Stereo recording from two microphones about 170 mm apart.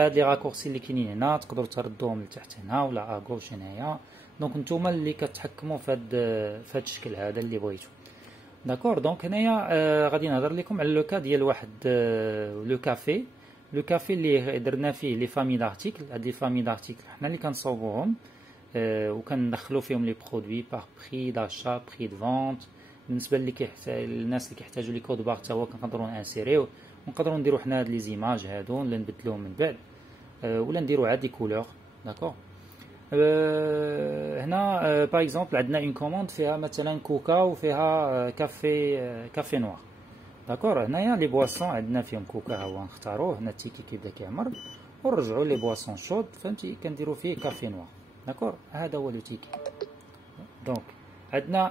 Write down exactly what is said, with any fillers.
هاد لي راكورسي اللي كاينين هنا تقدروا تردوهم لتحت هنا ولا اغوش هنايا. دونك نتوما اللي كتحكموا في هاد في هاد الشكل هذا اللي بغيتو. داكور. دونك هنايا آه غادي نهضر لكم على لو كا ديال واحد آه لو كافي لو كافي اللي درنا فيه لي فامي دارتيكل. هاد لي فامي دارتيكل حنا اللي كنصوبوهم آه وكندخلوا فيهم لي برودوي باغ بري داشا بري دو فونت. بالنسبه اللي كيحتاج الناس اللي كيحتاجوا لي كود بار حتى هو كنقدروا انسيريو ونقدروا نديروا حنا هاد لي زيماج هادو اللي نبدلوهم من بعد آه ولا نديروا عادي كولور. داكور. أه هنا أه باغ اكزومبل عندنا اون كوموند فيها مثلا كوكا وفيها أه كافي أه كافي نوار. داكور. هنايا لي بواسون عندنا فيهم كوكا ها هو نختاروه. هنا التيكي كيبدا كيعمر ونرجعوا لي بواسون شود فهمتي كنديروا فيه كافي نوار. داكور. هذا هو لو تيكي. دونك عندنا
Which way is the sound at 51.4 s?
10° right (ahead or behind).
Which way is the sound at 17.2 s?
15° right (ahead or behind).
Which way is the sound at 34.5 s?
10° right (ahead or behind).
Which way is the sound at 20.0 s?
15° right (ahead or behind).